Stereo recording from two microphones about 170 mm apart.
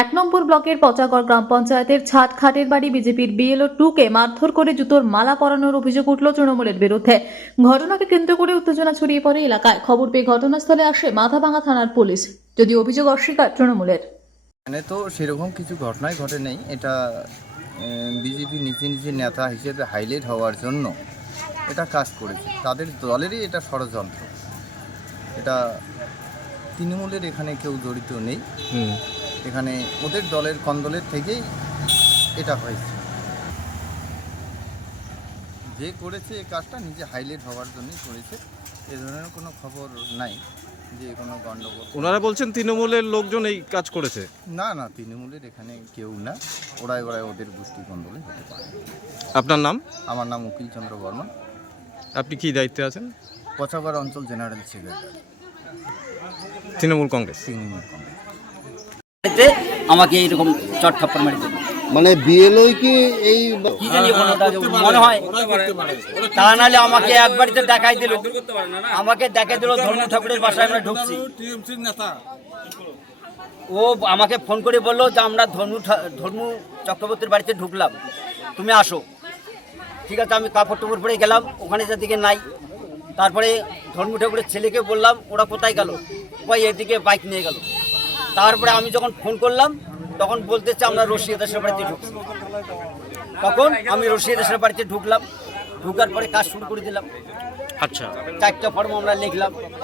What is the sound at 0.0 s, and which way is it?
Speech, 10° right (ahead or behind).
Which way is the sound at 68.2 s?
70° right (ahead or behind).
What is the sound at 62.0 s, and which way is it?
Speech, 50° left (ahead or behind).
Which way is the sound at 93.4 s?
5° right (ahead or behind).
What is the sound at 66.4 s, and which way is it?
Speech, 5° right (ahead or behind).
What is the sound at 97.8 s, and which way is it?
A man's voice, 5° right (ahead or behind).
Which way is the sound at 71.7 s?
30° left (ahead or behind).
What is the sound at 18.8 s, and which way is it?
Speech, 30° right (ahead or behind).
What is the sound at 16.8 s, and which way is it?
Speech, 5° right (ahead or behind).